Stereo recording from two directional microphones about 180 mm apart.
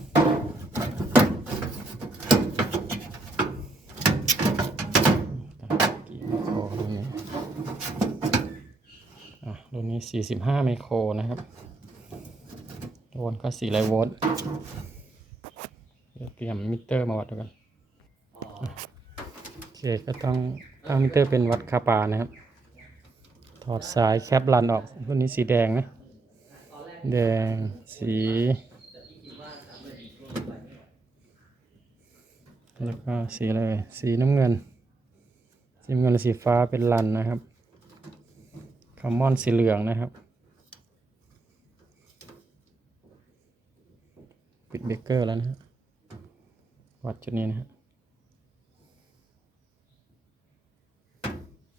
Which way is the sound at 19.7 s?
20° right (ahead or behind).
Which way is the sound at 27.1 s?
15° right (ahead or behind).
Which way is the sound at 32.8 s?
5° right (ahead or behind).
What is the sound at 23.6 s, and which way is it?
Speech, 25° right (ahead or behind).